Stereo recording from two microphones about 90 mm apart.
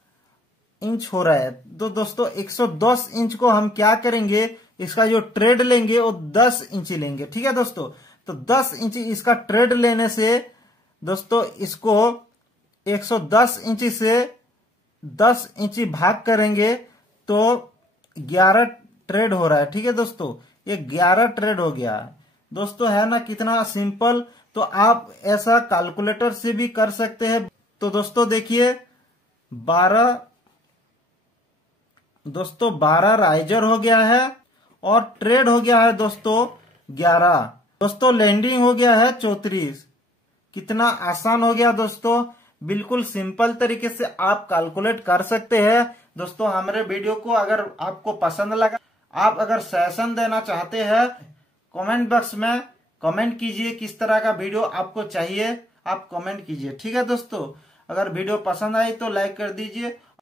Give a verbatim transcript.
Inch हो रहा है। तो दोस्तों एक सौ दस इंच को हम क्या करेंगे, इसका जो ट्रेड लेंगे वो दस इंच लेंगे। ठीक है दोस्तों, तो दस इंच इसका ट्रेड लेने से दोस्तों इसको एक सौ दस इंच से दस इंच भाग करेंगे तो ग्यारह ट्रेड हो रहा है। ठीक है दोस्तों, ये ग्यारह ट्रेड हो गया दोस्तों, है ना कितना सिंपल। तो आप ऐसा कैलकुलेटर से भी कर सकते हैं। तो दोस्तों देखिए बारह दोस्तों बारह राइजर हो गया है और ट्रेड हो गया है दोस्तों ग्यारह। दोस्तों लैंडिंग हो गया है चौतीस। कितना आसान हो गया दोस्तों, बिल्कुल सिंपल तरीके से आप कैलकुलेट कर सकते हैं। दोस्तों हमारे वीडियो को अगर आपको पसंद लगा, आप अगर सजेशन देना चाहते हैं कमेंट बॉक्स में कमेंट कीजिए, किस तरह का वीडियो आपको चाहिए आप कमेंट कीजिए। ठीक है दोस्तों, अगर वीडियो पसंद आई तो लाइक कर दीजिए।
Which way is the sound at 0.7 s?
45° left (ahead or behind).